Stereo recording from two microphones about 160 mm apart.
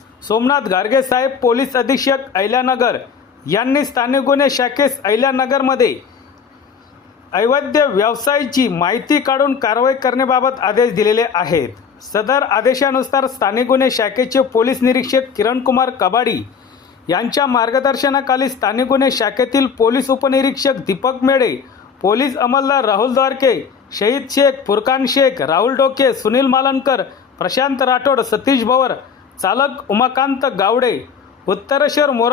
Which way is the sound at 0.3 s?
25° left (ahead or behind).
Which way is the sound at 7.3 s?
25° left (ahead or behind).